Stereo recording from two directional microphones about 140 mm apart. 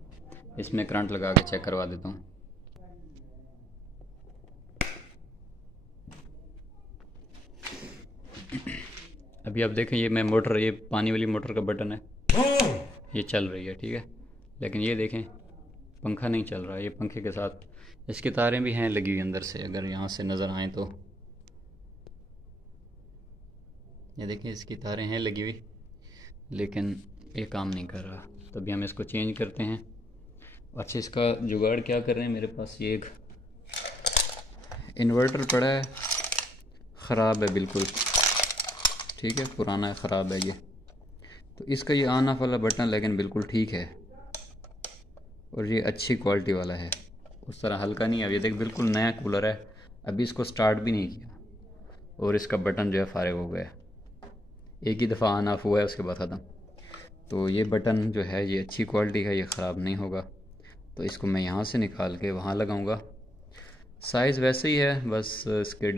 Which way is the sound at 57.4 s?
35° left (ahead or behind).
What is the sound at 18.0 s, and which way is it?
Speech, 10° right (ahead or behind).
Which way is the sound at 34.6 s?
20° left (ahead or behind).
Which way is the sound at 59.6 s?
25° left (ahead or behind).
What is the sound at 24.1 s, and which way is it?
Speech, 30° right (ahead or behind).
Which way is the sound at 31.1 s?
45° left (ahead or behind).